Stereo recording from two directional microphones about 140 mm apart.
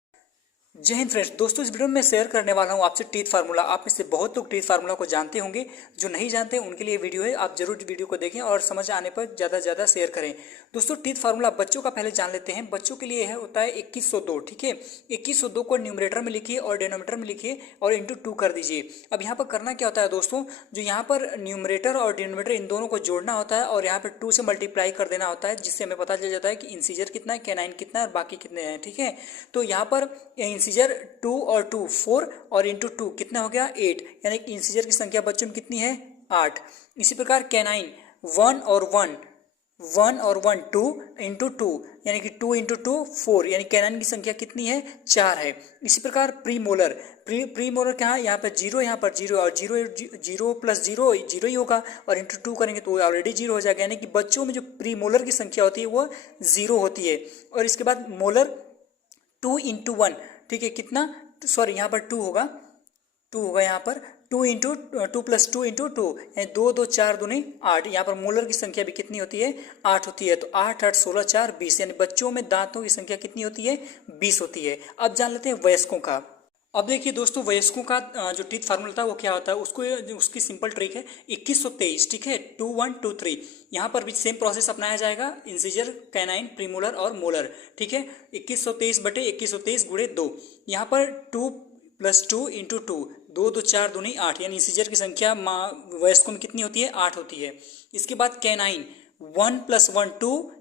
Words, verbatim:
जय हिंद फ्रेंड्स। दोस्तों, इस वीडियो में शेयर करने वाला हूं आपसे टीथ फार्मूला। आप में से बहुत लोग टीथ फार्मूला को जानते होंगे, जो नहीं जानते उनके लिए वीडियो है। आप जरूर वीडियो को देखें और समझ आने पर ज़्यादा से ज़्यादा शेयर करें। दोस्तों, टीथ फार्मूला बच्चों का पहले जान लेते हैं। बच्चों के लिए है होता है इक्कीस सौ दो। ठीक है, इक्कीस सौ दो को न्यूमरेटर में लिखिए और डिनोमिनेटर में लिखिए और इंटू टू कर दीजिए। अब यहाँ पर करना क्या होता है दोस्तों, जो यहाँ पर न्यूमरेटर और डिनोमिनेटर इन दोनों को जोड़ना होता है और यहाँ पर टू से मल्टीप्लाई कर देना होता है, जिससे हमें पता चल जाता है कि इंसीजर कितना है, कैनाइन कितना है और बाकी कितने हैं। ठीक है, तो यहाँ पर इंसीजर टू और टू फोर और इंटू टू कितना हो गया एट, यानी कि इंसीजर की संख्या बच्चों में कितनी है आठ। इसी प्रकार कैनाइन वन और वन वन और वन टू इंटू टू, यानी कि टू इंटू टू फोर, यानी कैनाइन की संख्या कितनी है चार है। इसी प्रकार pre molar pre pre molar क्या है, यहाँ पर जीरो यहाँ पर जीरो और zero zero plus zero zero ही होगा और इंटू टू करेंगे तो ऑलरेडी जीरो हो जाएगा, यानी कि बच्चों में जो प्री मोलर की संख्या होती है वो जीरो होती है। और इसके बाद मोलर टू इंटू वन, ठीक है, कितना सॉरी यहाँ पर टू होगा टू होगा यहाँ पर two into two plus two into two, यानी दो दो चार दूनी आठ। यहाँ पर मोलर की संख्या भी कितनी होती है आठ होती है। तो आठ आठ सोलह चार बीस, यानी बच्चों में दांतों की संख्या कितनी होती है बीस होती है। अब जान लेते हैं वयस्कों का। अब देखिए दोस्तों, वयस्कों का जो टीथ फार्मूला था वो क्या होता है, उसको उसकी सिंपल ट्रिक है इक्कीस सौ तेईस। ठीक है, टू वन टू थ्री। यहाँ पर भी सेम प्रोसेस अपनाया जाएगा, इंसीजर, कैनाइन, प्रीमोलर और मोलर। ठीक है, इक्कीस सौ तेईस बटे इक्कीस सौ तेईस गुणे दो। यहाँ पर two plus two into two, दो दो चार दूनी आठ, यानी इंसीजर की संख्या वयस्कों में कितनी होती है आठ होती है। इसके बाद canine one plus one two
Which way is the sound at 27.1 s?
20° left (ahead or behind).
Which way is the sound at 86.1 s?
40° left (ahead or behind).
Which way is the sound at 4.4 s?
15° left (ahead or behind).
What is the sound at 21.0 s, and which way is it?
Speech, 40° left (ahead or behind).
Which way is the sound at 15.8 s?
20° left (ahead or behind).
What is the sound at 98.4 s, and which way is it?
A man's voice, 50° left (ahead or behind).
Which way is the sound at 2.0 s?
15° left (ahead or behind).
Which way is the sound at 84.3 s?
45° left (ahead or behind).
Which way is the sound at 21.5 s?
20° left (ahead or behind).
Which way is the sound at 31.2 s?
40° left (ahead or behind).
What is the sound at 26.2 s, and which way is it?
Speech, 45° left (ahead or behind).